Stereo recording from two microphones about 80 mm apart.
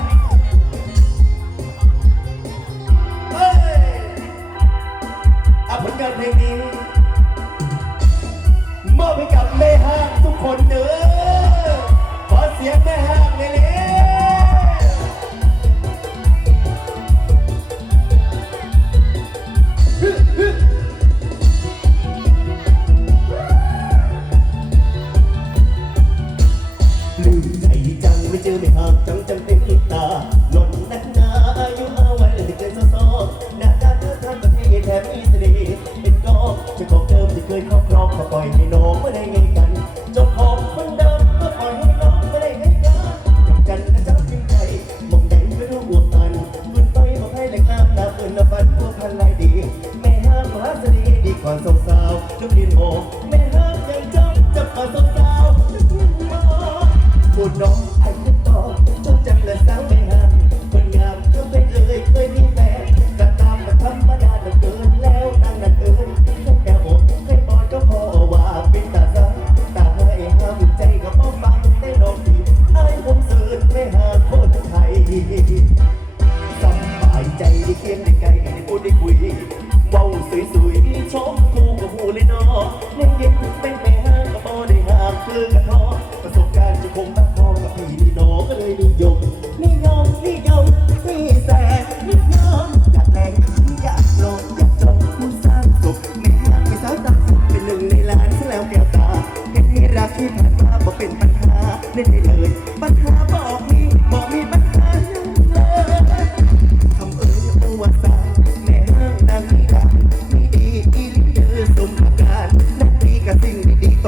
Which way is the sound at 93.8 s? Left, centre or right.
Centre.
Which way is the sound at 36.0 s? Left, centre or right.
Right.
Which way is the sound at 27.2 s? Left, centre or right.
Right.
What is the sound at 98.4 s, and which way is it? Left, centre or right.
Music, centre.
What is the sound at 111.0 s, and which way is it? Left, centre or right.
Music, centre.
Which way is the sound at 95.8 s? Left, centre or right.
Centre.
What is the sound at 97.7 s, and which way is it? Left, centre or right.
Music, right.